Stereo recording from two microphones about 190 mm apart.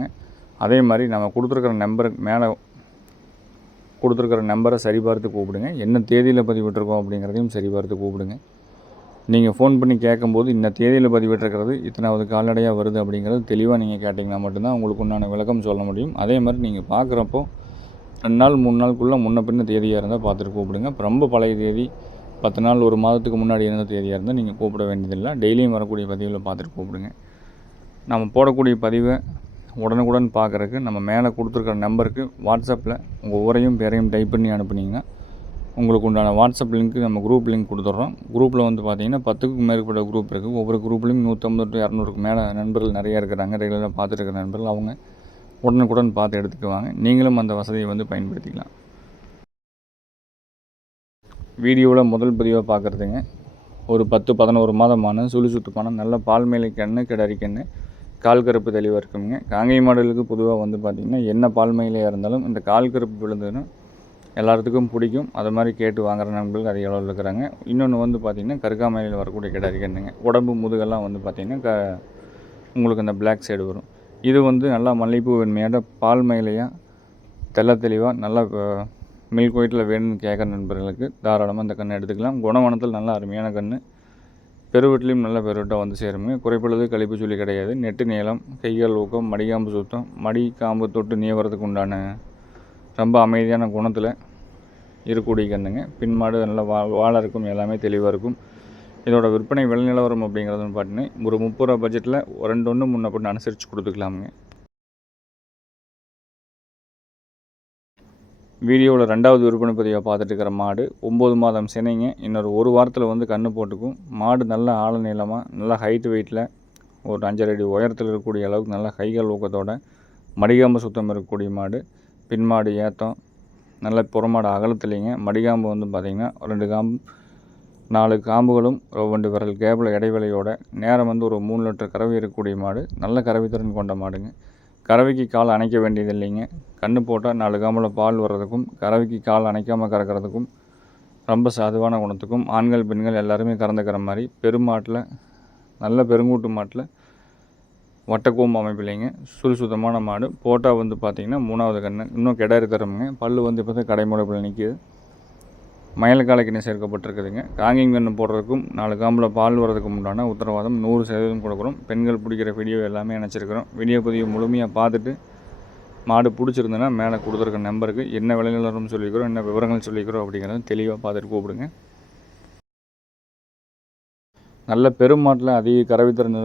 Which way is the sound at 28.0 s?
5° right (ahead or behind).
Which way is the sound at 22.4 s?
30° right (ahead or behind).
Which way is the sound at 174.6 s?
5° right (ahead or behind).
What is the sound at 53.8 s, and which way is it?
Speech, 30° right (ahead or behind).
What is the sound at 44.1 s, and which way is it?
Speech, 20° right (ahead or behind).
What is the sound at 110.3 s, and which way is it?
Speech, centre (ahead or behind).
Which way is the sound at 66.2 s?
10° right (ahead or behind).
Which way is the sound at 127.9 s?
5° right (ahead or behind).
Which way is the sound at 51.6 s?
10° right (ahead or behind).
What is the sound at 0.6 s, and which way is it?
Speech, 15° right (ahead or behind).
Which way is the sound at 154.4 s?
10° right (ahead or behind).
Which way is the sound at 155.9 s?
10° right (ahead or behind).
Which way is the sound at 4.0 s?
15° right (ahead or behind).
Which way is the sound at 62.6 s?
10° right (ahead or behind).